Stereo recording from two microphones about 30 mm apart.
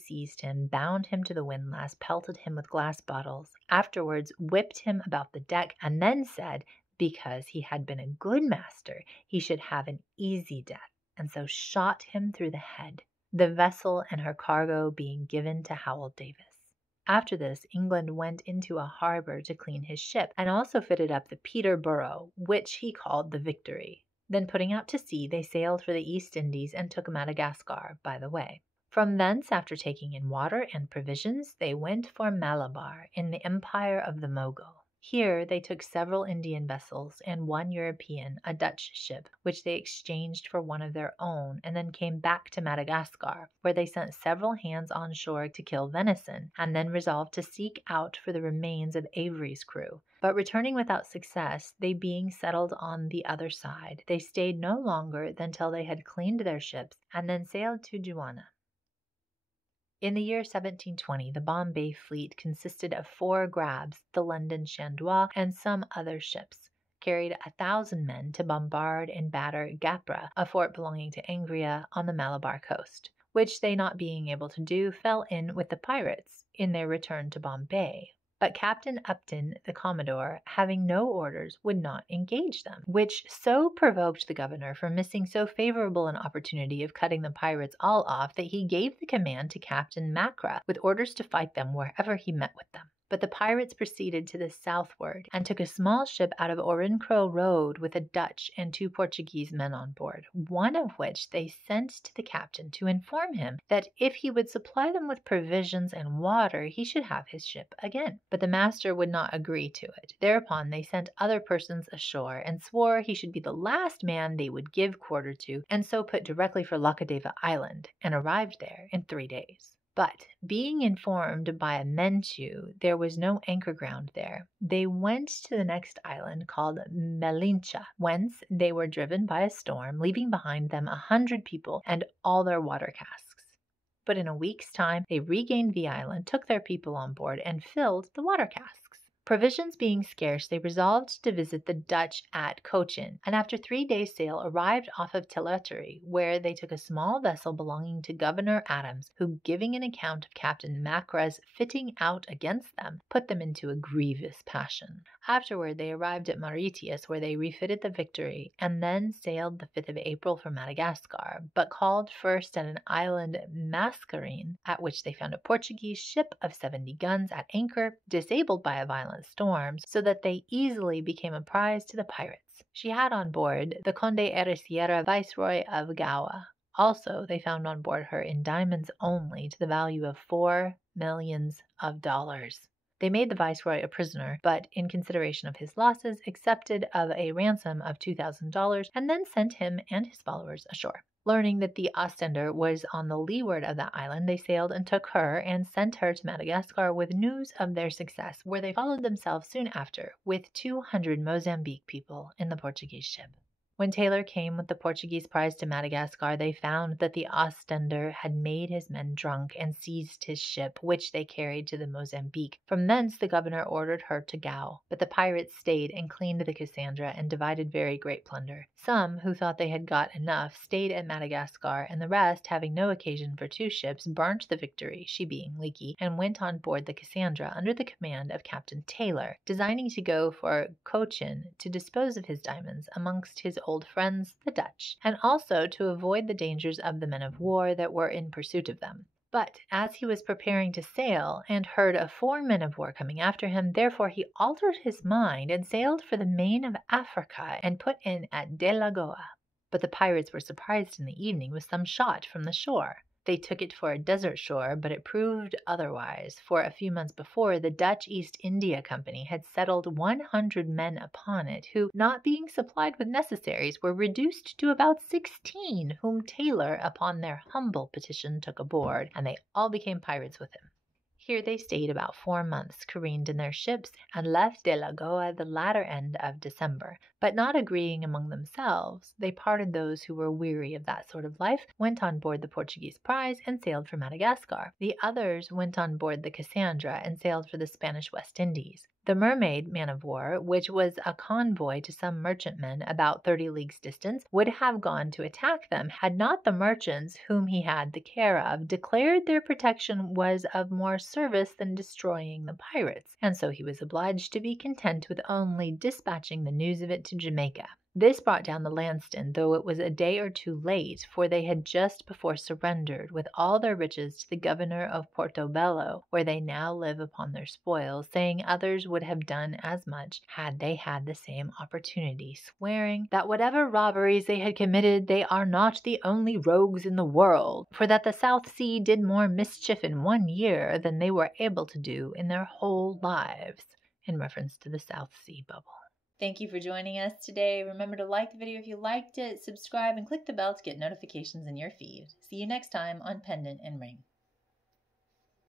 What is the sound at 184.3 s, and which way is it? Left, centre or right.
Speech, centre.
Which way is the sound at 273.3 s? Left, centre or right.
Centre.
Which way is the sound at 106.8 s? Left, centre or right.
Left.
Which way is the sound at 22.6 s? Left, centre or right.
Left.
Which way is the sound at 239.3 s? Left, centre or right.
Centre.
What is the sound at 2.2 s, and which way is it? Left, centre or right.
Speech, left.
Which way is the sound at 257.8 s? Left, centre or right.
Centre.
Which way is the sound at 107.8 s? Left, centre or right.
Left.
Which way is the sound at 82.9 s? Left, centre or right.
Right.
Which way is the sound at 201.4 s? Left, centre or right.
Centre.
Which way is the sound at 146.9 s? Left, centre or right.
Right.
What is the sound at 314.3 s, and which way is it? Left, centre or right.
Speech, centre.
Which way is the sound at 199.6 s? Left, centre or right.
Centre.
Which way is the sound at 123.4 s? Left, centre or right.
Centre.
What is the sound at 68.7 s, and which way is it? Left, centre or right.
Speech, right.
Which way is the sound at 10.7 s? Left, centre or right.
Centre.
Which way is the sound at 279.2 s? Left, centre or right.
Centre.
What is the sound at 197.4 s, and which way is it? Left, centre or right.
Speech, centre.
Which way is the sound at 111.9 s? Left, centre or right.
Centre.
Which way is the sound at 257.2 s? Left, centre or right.
Right.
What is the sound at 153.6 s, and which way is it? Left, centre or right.
Speech, right.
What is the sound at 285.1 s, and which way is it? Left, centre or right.
Speech, right.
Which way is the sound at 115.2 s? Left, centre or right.
Centre.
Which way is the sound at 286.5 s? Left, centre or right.
Right.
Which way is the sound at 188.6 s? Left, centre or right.
Left.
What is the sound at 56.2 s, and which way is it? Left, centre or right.
Speech, centre.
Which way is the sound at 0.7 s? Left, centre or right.
Left.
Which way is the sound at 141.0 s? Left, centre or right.
Centre.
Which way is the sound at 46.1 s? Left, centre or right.
Centre.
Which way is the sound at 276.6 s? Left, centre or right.
Right.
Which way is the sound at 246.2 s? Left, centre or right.
Centre.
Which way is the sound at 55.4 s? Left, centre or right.
Centre.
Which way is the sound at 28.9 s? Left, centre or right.
Centre.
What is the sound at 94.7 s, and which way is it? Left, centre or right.
Speech, left.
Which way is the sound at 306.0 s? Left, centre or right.
Right.